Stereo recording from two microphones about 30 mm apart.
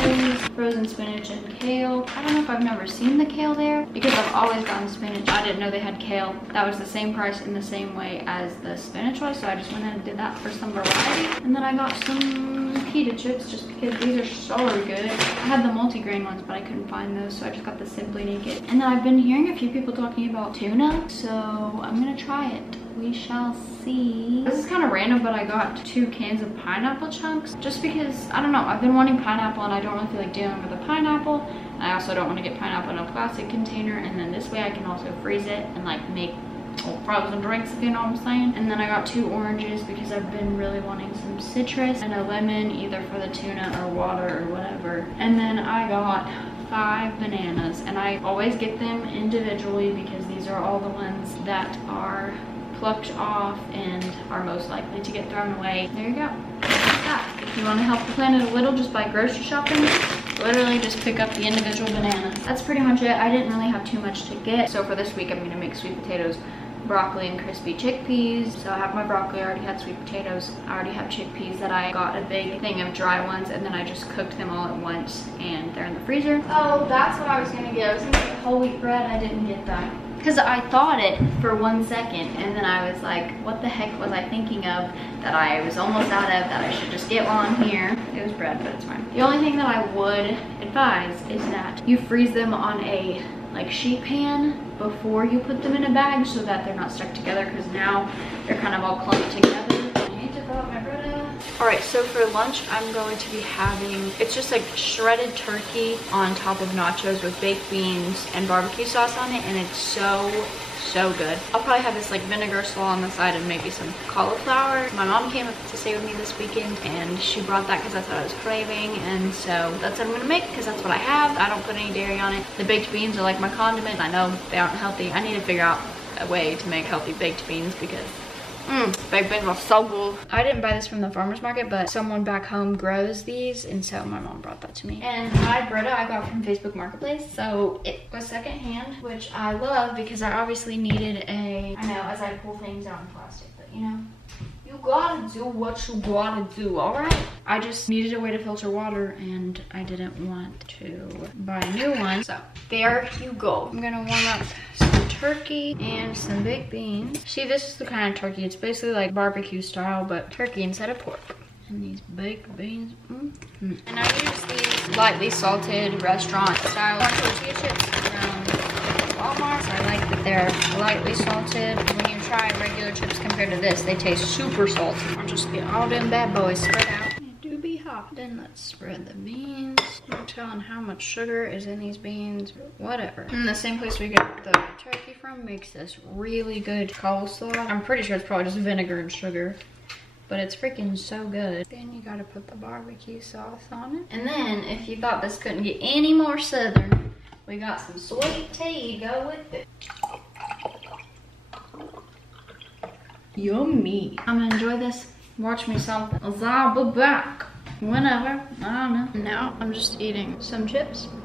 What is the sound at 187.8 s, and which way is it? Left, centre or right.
Speech, centre.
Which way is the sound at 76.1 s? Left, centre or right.
Centre.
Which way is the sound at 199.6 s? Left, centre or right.
Centre.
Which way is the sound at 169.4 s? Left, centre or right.
Left.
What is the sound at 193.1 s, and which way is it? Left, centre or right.
A woman's voice, left.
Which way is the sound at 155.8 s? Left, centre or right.
Left.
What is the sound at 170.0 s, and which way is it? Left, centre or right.
Speech, centre.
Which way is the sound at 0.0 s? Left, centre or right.
Centre.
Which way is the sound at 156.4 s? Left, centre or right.
Left.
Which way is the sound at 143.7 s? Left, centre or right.
Centre.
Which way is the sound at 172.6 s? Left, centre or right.
Left.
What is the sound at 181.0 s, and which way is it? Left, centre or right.
Speech, centre.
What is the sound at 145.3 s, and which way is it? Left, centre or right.
A woman's voice, centre.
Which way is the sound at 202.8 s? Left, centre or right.
Centre.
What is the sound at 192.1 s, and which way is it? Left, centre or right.
Speech, centre.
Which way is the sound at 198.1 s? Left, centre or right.
Centre.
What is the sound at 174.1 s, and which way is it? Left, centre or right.
Speech, centre.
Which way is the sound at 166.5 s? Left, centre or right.
Left.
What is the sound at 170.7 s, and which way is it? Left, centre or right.
Speech, centre.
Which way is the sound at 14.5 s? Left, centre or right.
Centre.